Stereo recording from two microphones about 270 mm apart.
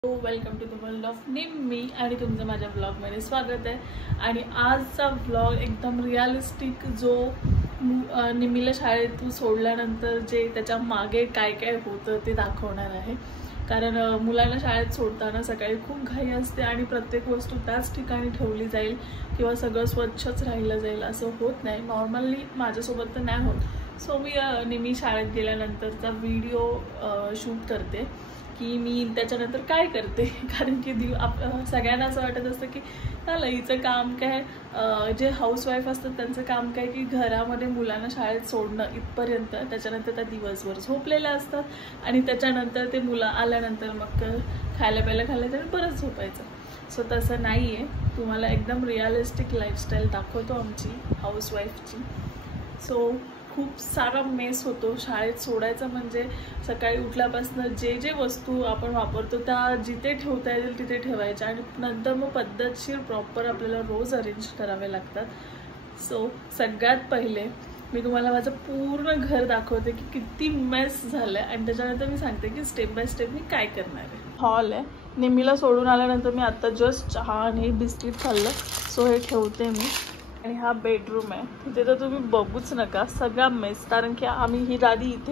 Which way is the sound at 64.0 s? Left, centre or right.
Centre.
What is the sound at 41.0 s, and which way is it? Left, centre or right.
A woman's voice, centre.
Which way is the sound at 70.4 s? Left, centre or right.
Centre.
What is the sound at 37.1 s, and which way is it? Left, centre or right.
A woman's voice, centre.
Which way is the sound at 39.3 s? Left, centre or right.
Centre.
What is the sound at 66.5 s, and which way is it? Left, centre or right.
Speech, centre.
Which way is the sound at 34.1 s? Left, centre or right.
Centre.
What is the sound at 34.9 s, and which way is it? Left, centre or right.
A woman's voice, centre.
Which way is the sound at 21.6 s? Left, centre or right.
Centre.